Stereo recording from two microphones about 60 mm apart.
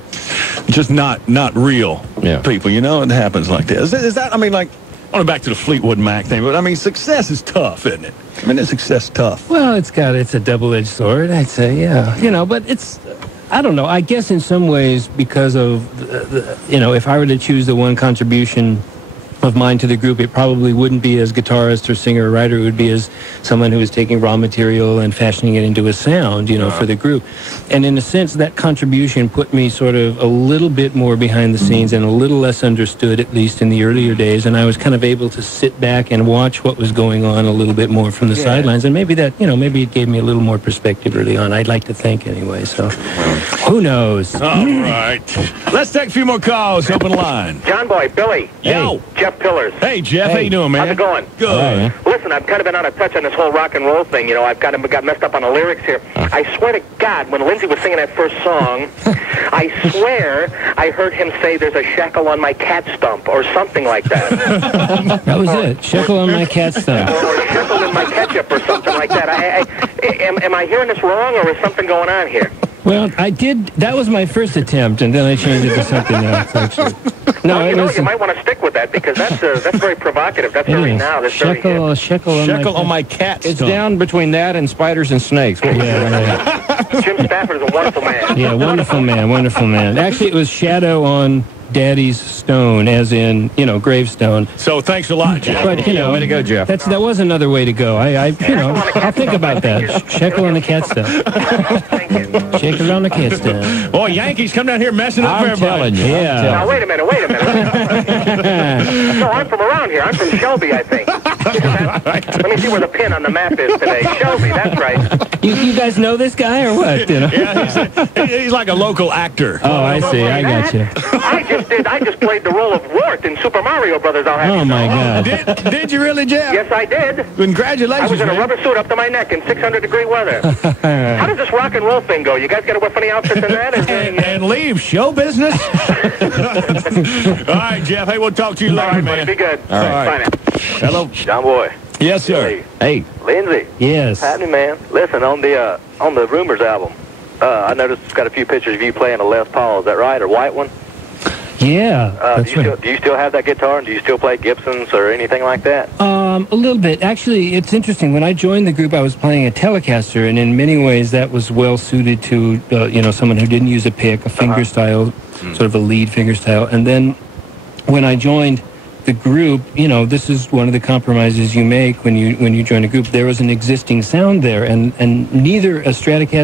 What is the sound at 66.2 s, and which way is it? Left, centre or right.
Speech, right.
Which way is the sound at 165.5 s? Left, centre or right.
Right.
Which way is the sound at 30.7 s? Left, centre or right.
Right.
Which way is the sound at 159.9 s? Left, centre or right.
Right.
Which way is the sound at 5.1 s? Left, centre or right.
Right.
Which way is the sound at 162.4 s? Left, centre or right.
Right.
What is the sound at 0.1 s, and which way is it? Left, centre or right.
Speech, right.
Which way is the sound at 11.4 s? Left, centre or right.
Right.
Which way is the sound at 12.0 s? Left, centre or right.
Right.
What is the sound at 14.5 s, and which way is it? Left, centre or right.
Speech, right.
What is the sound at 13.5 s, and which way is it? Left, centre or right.
Speech, right.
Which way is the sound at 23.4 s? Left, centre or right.
Right.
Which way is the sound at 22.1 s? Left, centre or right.
Right.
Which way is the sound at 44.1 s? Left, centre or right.
Right.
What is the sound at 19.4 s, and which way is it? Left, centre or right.
Speech, right.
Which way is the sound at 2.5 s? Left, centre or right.
Right.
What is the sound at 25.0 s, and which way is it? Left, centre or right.
Speech, right.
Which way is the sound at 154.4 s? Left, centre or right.
Right.